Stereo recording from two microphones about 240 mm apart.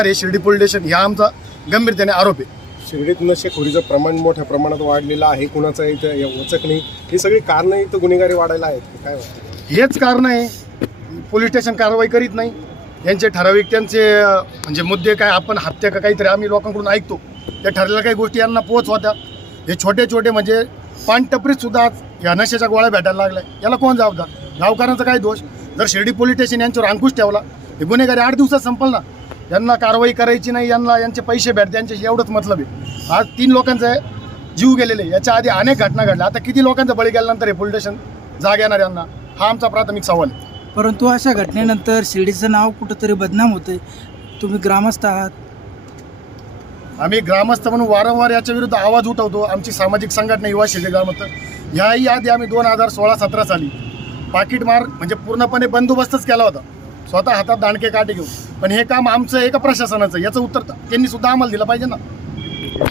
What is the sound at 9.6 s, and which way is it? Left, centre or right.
Speech, centre.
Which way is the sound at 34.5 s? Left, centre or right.
Centre.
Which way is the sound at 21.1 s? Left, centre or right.
Centre.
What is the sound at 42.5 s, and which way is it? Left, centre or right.
Speech, right.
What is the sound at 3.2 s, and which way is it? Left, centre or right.
Speech, left.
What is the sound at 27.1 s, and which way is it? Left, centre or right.
Speech, centre.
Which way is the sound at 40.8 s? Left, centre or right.
Right.